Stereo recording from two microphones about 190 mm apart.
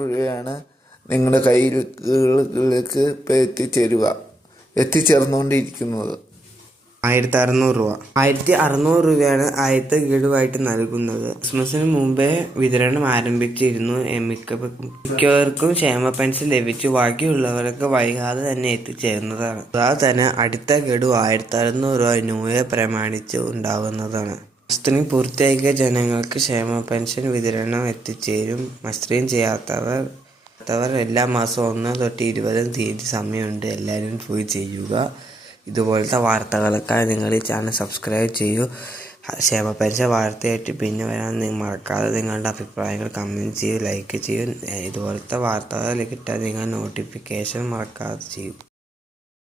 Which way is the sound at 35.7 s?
20° right (ahead or behind).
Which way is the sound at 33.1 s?
15° right (ahead or behind).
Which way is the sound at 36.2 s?
5° right (ahead or behind).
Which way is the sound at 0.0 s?
15° left (ahead or behind).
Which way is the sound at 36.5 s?
10° left (ahead or behind).